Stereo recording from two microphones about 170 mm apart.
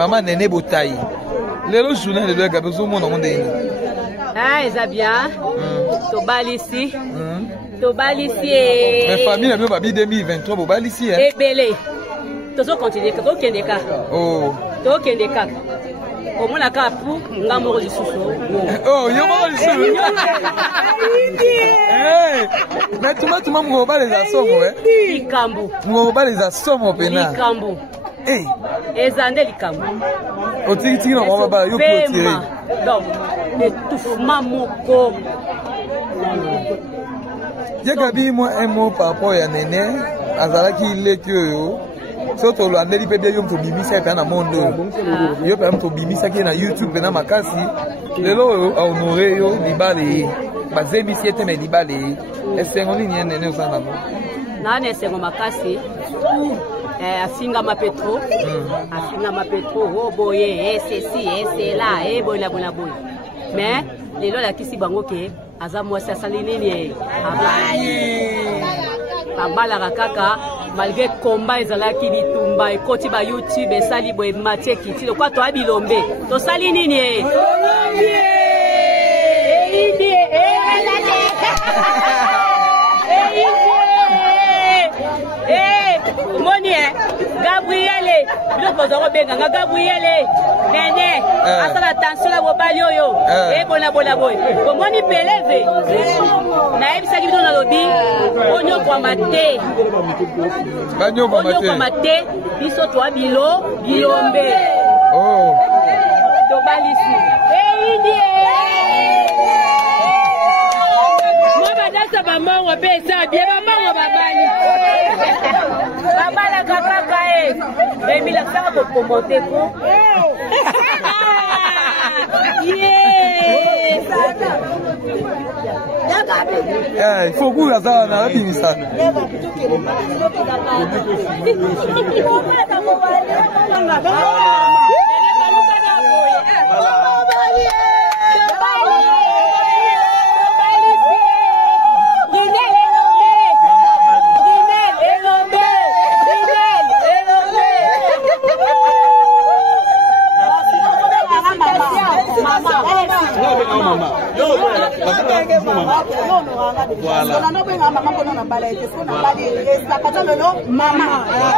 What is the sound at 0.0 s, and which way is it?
Speech, centre (ahead or behind).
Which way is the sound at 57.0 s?
5° left (ahead or behind).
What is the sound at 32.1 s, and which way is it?
A man's voice, 15° right (ahead or behind).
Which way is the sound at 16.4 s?
Centre (ahead or behind).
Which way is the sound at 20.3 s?
5° right (ahead or behind).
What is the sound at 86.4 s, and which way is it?
Chatter, centre (ahead or behind).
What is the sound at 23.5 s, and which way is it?
A man's voice, 20° right (ahead or behind).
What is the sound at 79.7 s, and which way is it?
Speech, 15° left (ahead or behind).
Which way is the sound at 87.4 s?
5° left (ahead or behind).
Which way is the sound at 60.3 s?
Centre (ahead or behind).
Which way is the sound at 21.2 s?
65° right (ahead or behind).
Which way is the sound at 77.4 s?
70° right (ahead or behind).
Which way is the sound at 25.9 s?
20° right (ahead or behind).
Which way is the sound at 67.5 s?
35° left (ahead or behind).